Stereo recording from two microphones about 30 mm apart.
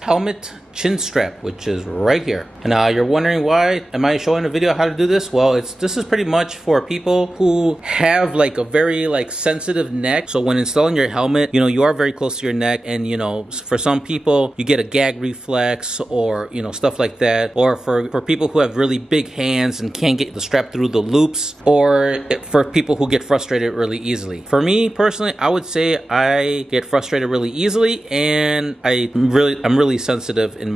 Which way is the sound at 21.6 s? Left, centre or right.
Right.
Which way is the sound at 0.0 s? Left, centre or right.
Right.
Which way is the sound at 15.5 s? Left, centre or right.
Right.